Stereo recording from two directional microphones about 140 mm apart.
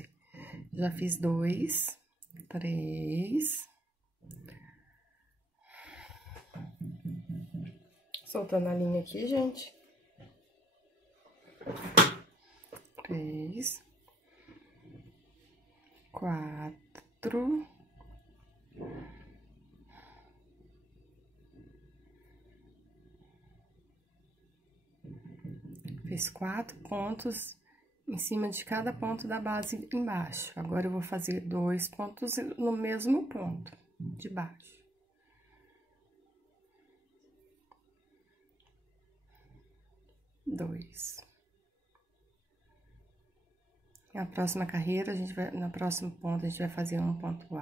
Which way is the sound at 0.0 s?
15° right (ahead or behind).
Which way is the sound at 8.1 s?
10° left (ahead or behind).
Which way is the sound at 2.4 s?
10° right (ahead or behind).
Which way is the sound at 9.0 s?
25° left (ahead or behind).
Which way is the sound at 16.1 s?
15° right (ahead or behind).